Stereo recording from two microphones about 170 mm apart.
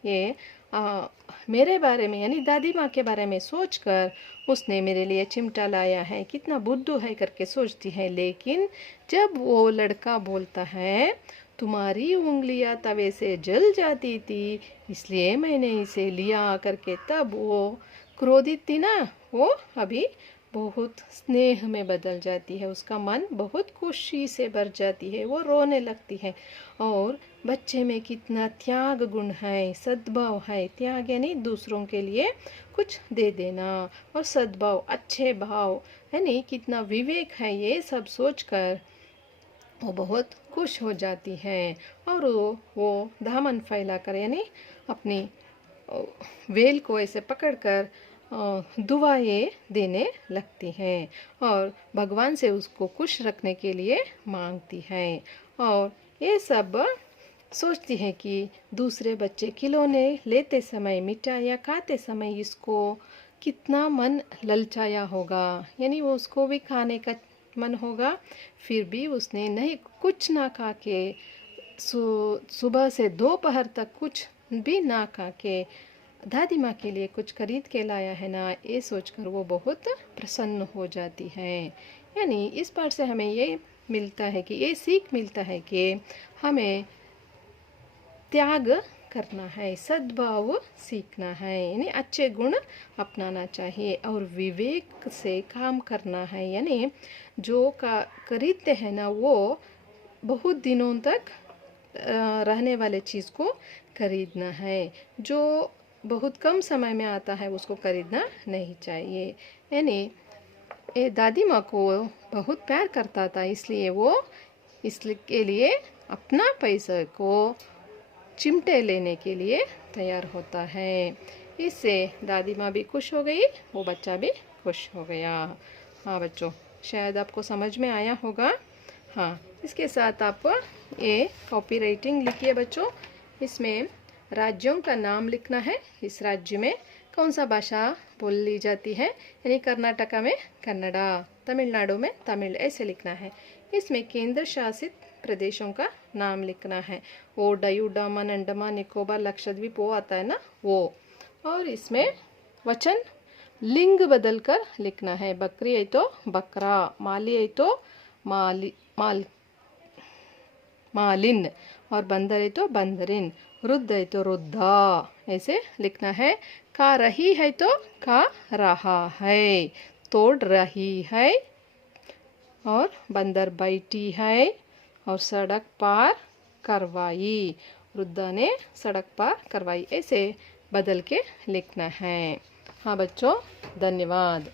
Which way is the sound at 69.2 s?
45° left (ahead or behind).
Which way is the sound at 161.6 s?
35° left (ahead or behind).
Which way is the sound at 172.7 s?
40° left (ahead or behind).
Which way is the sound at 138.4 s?
55° left (ahead or behind).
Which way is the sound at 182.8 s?
30° left (ahead or behind).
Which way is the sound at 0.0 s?
45° left (ahead or behind).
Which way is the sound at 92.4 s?
50° left (ahead or behind).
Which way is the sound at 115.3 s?
55° left (ahead or behind).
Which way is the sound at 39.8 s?
45° left (ahead or behind).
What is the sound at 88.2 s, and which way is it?
Speech, 40° left (ahead or behind).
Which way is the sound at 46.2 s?
50° left (ahead or behind).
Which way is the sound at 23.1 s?
40° left (ahead or behind).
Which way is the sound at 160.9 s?
35° left (ahead or behind).